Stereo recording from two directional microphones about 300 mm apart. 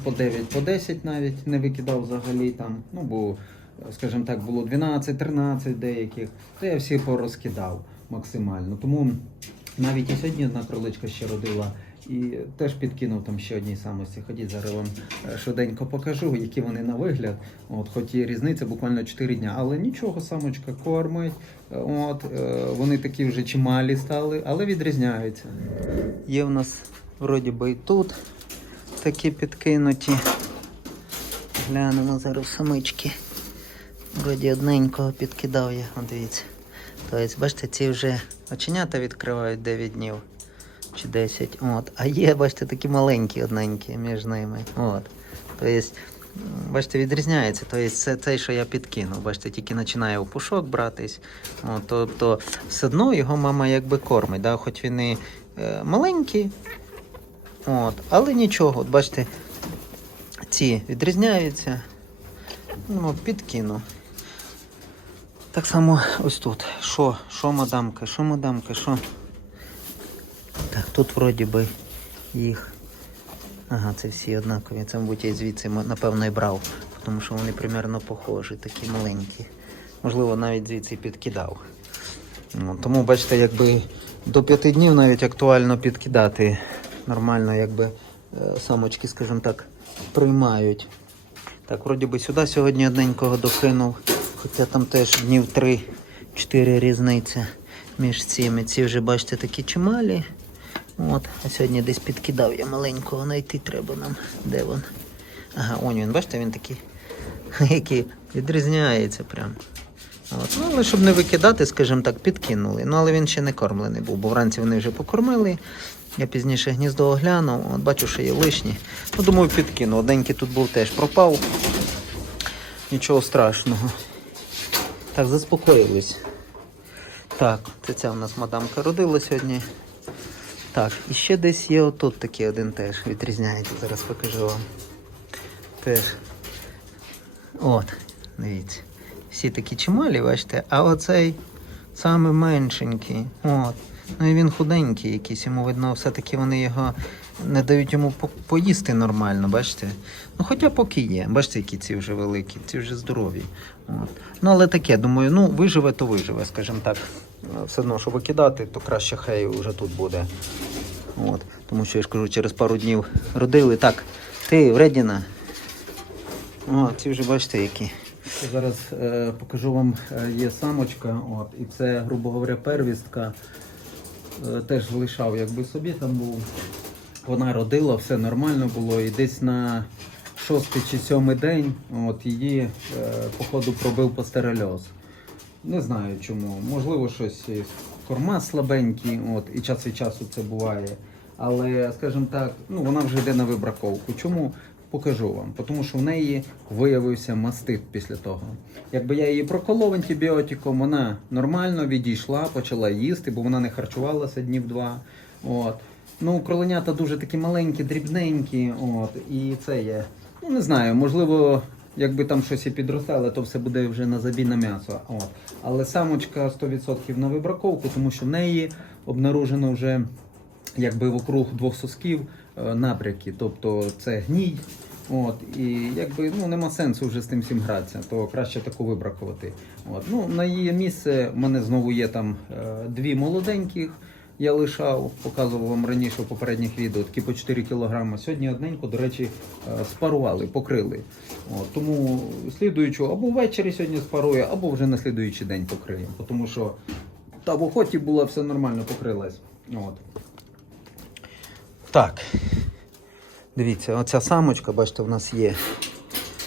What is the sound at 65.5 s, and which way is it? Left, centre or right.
Speech, centre.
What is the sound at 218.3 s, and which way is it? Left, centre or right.
Speech, centre.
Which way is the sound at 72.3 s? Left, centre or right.
Centre.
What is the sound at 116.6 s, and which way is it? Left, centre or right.
Speech, centre.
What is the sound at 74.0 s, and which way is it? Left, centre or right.
Speech, centre.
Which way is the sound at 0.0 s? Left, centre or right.
Centre.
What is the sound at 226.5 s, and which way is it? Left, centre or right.
Speech, centre.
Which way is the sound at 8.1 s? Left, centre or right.
Centre.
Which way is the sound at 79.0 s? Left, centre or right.
Centre.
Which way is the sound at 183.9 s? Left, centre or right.
Centre.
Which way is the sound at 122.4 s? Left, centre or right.
Centre.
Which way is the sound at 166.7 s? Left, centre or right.
Centre.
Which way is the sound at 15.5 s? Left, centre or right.
Centre.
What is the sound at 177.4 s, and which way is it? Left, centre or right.
Speech, centre.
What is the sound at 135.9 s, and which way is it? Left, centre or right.
Speech, centre.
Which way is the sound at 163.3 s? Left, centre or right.
Centre.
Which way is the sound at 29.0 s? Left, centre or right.
Centre.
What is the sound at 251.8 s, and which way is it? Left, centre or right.
Speech, centre.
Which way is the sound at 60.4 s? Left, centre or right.
Centre.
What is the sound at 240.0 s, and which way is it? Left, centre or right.
Speech, centre.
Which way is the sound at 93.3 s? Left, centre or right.
Centre.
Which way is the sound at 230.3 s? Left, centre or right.
Centre.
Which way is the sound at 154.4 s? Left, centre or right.
Centre.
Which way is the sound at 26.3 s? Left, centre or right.
Centre.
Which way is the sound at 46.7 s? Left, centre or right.
Centre.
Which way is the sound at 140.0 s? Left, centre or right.
Centre.